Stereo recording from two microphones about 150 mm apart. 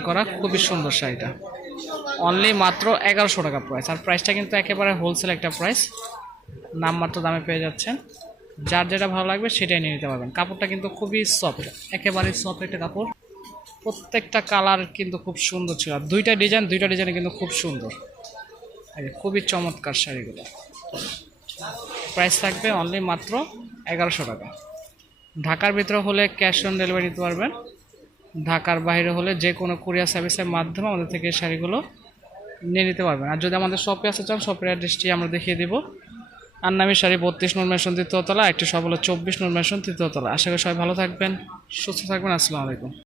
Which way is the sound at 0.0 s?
5° left (ahead or behind).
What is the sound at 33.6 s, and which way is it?
Speech, 30° left (ahead or behind).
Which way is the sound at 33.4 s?
10° left (ahead or behind).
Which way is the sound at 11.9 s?
10° left (ahead or behind).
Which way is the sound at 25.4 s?
5° left (ahead or behind).